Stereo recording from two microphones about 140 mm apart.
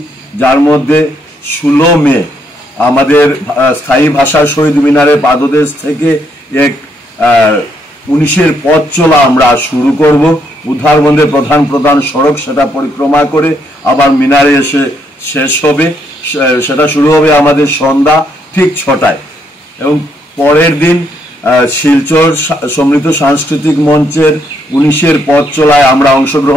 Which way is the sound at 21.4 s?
15° left (ahead or behind).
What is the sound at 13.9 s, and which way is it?
Speech, 10° left (ahead or behind).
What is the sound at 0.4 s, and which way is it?
A man's voice, 15° left (ahead or behind).